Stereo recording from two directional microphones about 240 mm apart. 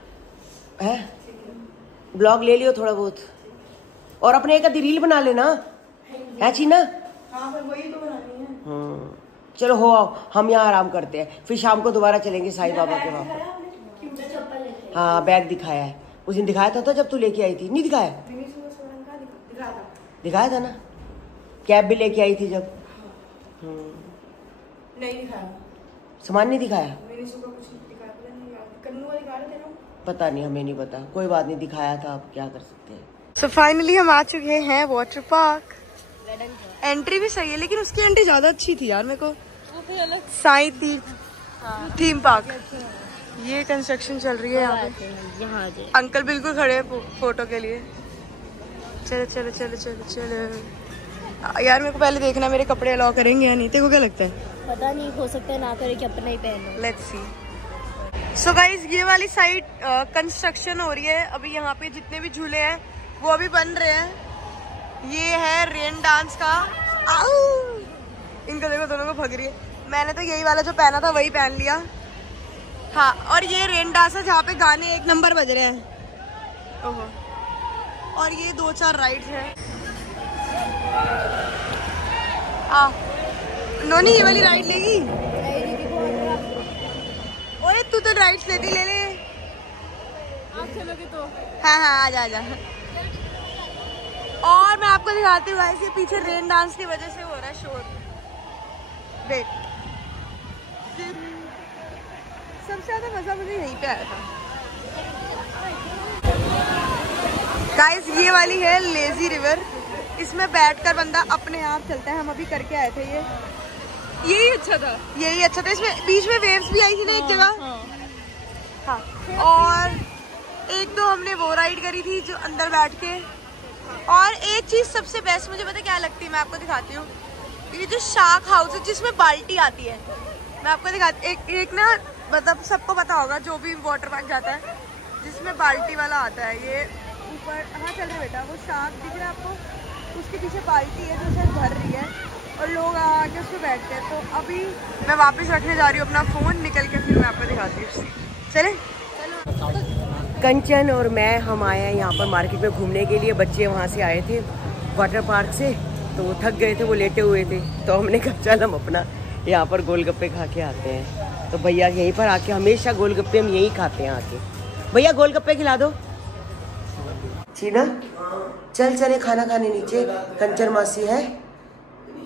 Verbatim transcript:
है, ब्लॉग ले लियो थोड़ा बहुत, और अपने एक आधी रील बना लेना है चीना। हाँ वही तो बनानी है। हाँ चलो हो आओ, हम यहाँ आराम करते हैं, फिर शाम को दोबारा चलेंगे साईं बाबा के वहाँ पर। हाँ बैग दिखाया है, उस दिन दिखाया था तो जब तू लेके आई थी, नहीं दिखाया? दिखाया था ना, कैब भी लेके आई थी जब। नहीं दिखाया, सामान नहीं दिखाया, पता नहीं, हमें नहीं पता, कोई बात नहीं, दिखाया था, अब क्या कर सकते हैं। सो so फाइनली हम आ चुके हैं वाटर पार्क। एंट्री भी सही है, लेकिन उसकी एंट्री ज्यादा अच्छी थी यार मेरे को, साईं तीर्थ थीम पार्क। ये कंस्ट्रक्शन चल रही है यहाँ पे, अंकल बिल्कुल खड़े हैं फोटो के लिए। चलो चलो चलो चलो चलो यार, मेरे को पहले देखना मेरे कपड़े अलाउ करेंगे या नहीं, तेरे को क्या लगता है? पता नहीं, हो सकता है ना करे कि अपना ही पहनो। Let's see. सो गाइज ये वाली साइड कंस्ट्रक्शन हो रही है अभी, यहाँ पे जितने भी झूले हैं वो अभी बन रहे हैं। ये है रेन डांस का, इनको देखो दोनों को भग रही है। मैंने तो यही वाला जो पहना था वही पहन लिया। हाँ, और ये रेन डांस है जहाँ पे गाने एक नंबर बज रहे हैं। ओहो, और ये दो चार राइड्स हैं। आ नोनी ये वाली राइड लेगी? ओए तू तो राइड्स लेती, ले ले। आप चलोगे तो? हाँ हाँ आजा आजा। और मैं आपको दिखाती हूँ गाइस, ये पीछे रेन डांस की वजह से हो रहा है शोर। देख, सबसे ज्यादा मजा मुझे यहीं पे आया था गाइस। ये वाली है लेजी रिवर, इसमें बैठकर बंदा अपने आप चलता है। हम अभी करके आए थे, ये यही अच्छा था, यही अच्छा था। इसमें बीच में वेव्स भी आई थी ना एक जगह। हाँ, और एक दो हमने वो राइड करी थी जो अंदर बैठ के। और एक चीज सबसे बेस्ट मुझे पता क्या लगती है, मैं आपको दिखाती हूँ। ये जो शार्क हाउस है जिसमें बाल्टी आती है, मैं आपको दिखाती। एक एक ना मतलब सबको पता होगा जो भी वाटर पार्क जाता है, जिसमें बाल्टी वाला आता है। ये ऊपर, हाँ चल रहे बेटा, वो शार्क दिख रहा है आपको, उसके पीछे बाल्टी है जो शायद भर रही है और लोग आके उस पर बैठते हैं। तो अभी मैं वापस रखने जा रही हूँ अपना फ़ोन, निकल के फिर मैं आपको दिखाती हूँ। चले कंचन और मैं हम आए हैं यहाँ पर मार्केट में घूमने के लिए। बच्चे वहाँ से आए थे वाटर पार्क से, तो वो थक गए थे, वो लेटे हुए थे, तो हमने कहा चल हम अपना यहाँ पर गोलगप्पे खा के आते हैं। तो भैया यहीं पर आके, हमेशा गोलगप्पे हम यहीं खाते हैं आके। भैया गोलगप्पे खिला दो। चीना चल चले खाना खाने नीचे, कंचन मासी है।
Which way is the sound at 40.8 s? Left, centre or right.
Centre.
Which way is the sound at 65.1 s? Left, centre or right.
Centre.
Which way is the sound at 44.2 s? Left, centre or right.
Centre.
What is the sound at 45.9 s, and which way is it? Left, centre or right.
A man's voice, centre.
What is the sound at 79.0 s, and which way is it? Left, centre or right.
A woman's voice, left.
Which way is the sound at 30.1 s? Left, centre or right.
Centre.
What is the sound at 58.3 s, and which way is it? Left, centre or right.
Speech, centre.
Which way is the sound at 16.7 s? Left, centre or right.
Centre.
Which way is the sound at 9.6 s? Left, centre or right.
Centre.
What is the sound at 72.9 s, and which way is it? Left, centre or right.
A man's voice, centre.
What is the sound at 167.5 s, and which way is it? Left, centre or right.
A woman's voice, centre.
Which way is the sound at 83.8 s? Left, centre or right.
Centre.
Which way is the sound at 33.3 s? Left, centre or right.
Centre.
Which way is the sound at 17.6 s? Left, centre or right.
Right.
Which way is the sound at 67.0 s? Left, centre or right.
Centre.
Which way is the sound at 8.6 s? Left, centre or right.
Centre.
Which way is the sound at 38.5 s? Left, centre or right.
Left.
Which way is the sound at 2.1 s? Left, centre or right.
Centre.